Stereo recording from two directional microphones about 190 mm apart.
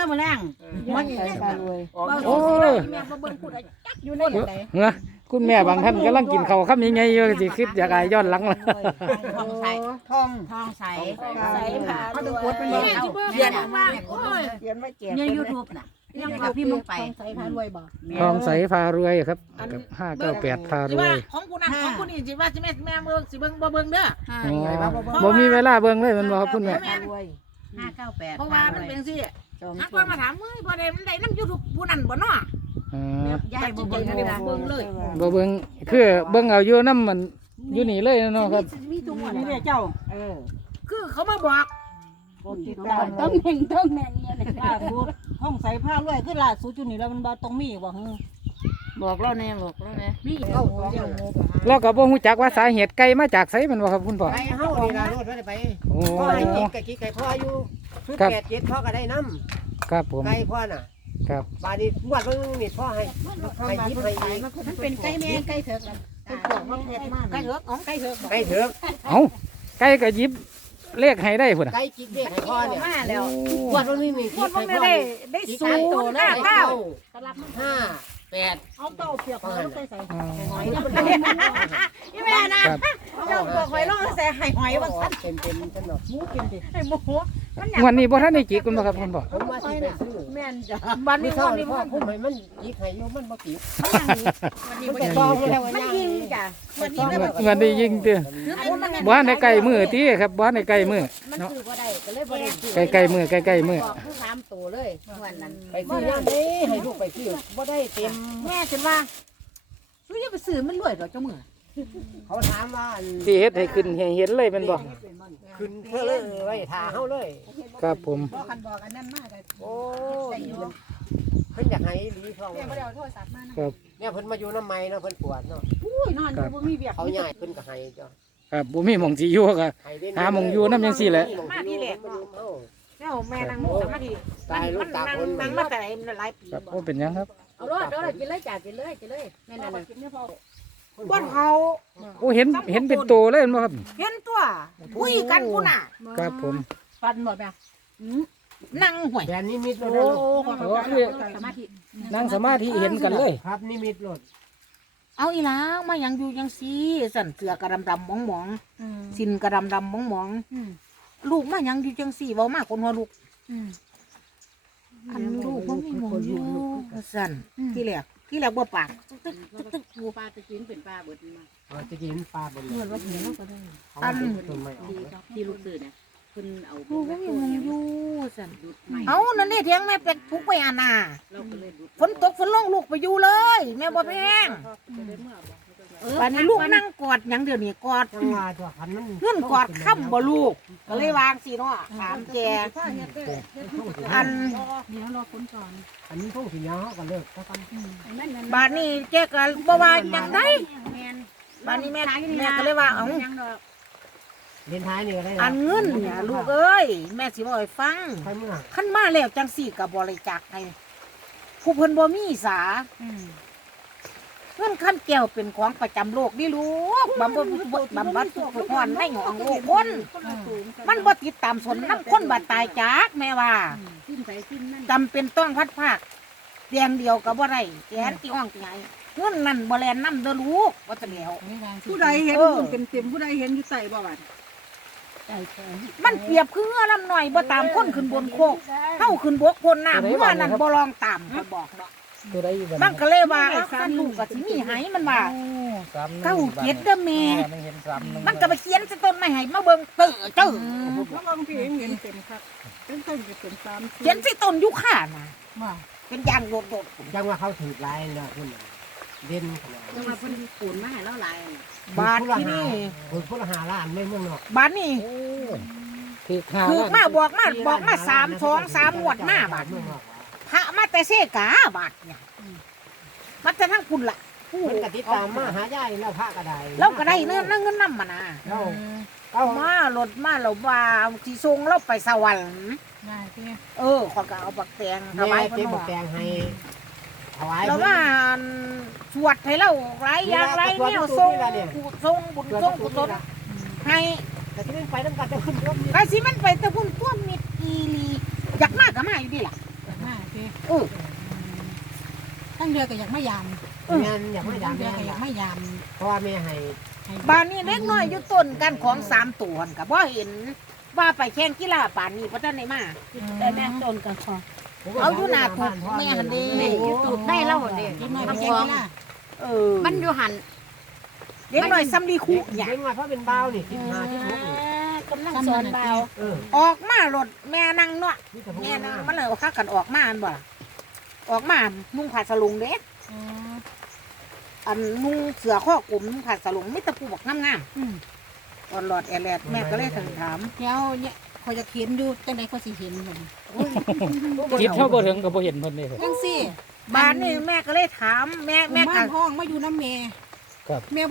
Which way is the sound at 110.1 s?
15° left (ahead or behind).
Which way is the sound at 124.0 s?
20° left (ahead or behind).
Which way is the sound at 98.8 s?
20° left (ahead or behind).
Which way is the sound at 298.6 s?
15° left (ahead or behind).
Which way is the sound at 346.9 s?
15° left (ahead or behind).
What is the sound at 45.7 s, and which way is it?
Speech, 25° left (ahead or behind).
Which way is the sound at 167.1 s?
10° left (ahead or behind).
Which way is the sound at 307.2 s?
15° left (ahead or behind).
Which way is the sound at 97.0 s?
Centre (ahead or behind).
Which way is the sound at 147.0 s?
50° right (ahead or behind).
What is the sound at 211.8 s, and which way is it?
Speech, 10° left (ahead or behind).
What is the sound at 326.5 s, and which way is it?
Speech, 15° left (ahead or behind).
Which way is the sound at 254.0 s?
10° left (ahead or behind).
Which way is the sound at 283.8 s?
15° left (ahead or behind).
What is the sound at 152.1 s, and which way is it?
A woman's voice, 30° left (ahead or behind).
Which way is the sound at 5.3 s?
15° right (ahead or behind).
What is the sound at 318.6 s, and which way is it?
Speech, 25° right (ahead or behind).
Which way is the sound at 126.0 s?
35° right (ahead or behind).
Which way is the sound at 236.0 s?
10° left (ahead or behind).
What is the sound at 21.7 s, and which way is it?
Speech, 45° left (ahead or behind).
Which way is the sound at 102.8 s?
Centre (ahead or behind).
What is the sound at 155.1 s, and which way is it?
A woman's voice, 20° left (ahead or behind).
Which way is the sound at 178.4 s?
15° left (ahead or behind).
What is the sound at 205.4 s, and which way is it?
Speech, 10° left (ahead or behind).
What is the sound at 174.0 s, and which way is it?
Speech, 15° left (ahead or behind).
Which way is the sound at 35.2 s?
Centre (ahead or behind).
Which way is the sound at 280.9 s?
15° left (ahead or behind).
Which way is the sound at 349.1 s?
30° right (ahead or behind).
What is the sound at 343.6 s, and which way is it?
Speech, 40° left (ahead or behind).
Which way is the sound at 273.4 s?
15° left (ahead or behind).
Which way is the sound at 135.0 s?
Centre (ahead or behind).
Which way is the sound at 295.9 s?
10° left (ahead or behind).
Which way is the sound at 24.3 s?
55° left (ahead or behind).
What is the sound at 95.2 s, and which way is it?
Speech, 35° left (ahead or behind).